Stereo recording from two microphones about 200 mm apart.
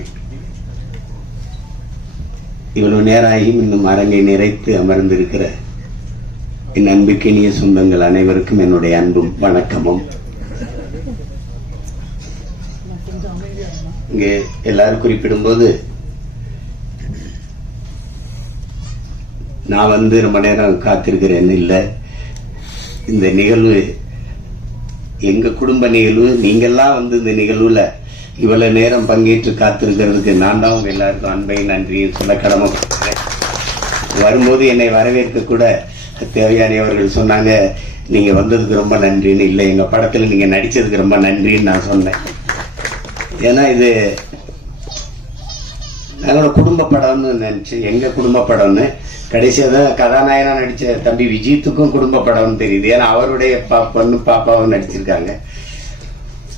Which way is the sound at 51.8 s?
55° right (ahead or behind).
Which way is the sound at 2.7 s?
55° right (ahead or behind).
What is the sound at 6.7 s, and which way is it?
A man's voice, 55° right (ahead or behind).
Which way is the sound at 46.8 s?
50° right (ahead or behind).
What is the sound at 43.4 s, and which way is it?
A man's voice, 55° right (ahead or behind).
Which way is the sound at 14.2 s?
55° right (ahead or behind).